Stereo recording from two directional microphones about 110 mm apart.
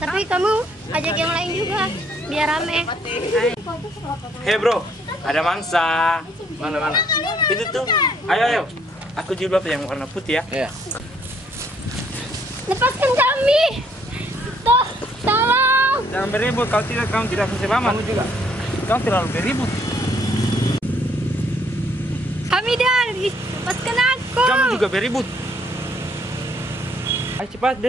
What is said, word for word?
Tapi kamu ajak yang lain juga, biar rame. Hei bro, ada mangsa. Mana mana? Itu tuh. Ayo ayo. Aku jilbab yang warna putih ya. Iya. Lepaskan kami. Toh, tolong. Jangan beribut, kalau tidak kamu tidak bisa selamat. Kamu juga. Kamu terlalu beribut. Hamidan, lepaskan aku. Kamu juga beribut. Ayo cepat deh.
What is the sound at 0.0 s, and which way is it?
A woman's voice, 10° right (ahead or behind).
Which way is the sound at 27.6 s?
5° right (ahead or behind).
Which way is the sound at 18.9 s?
15° left (ahead or behind).